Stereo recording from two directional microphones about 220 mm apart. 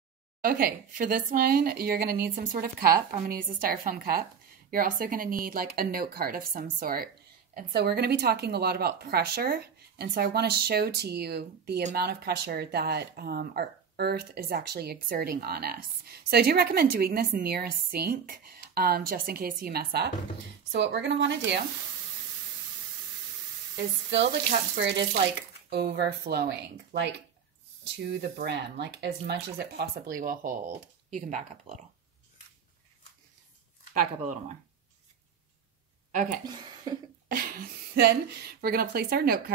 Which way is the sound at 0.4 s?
40° right (ahead or behind).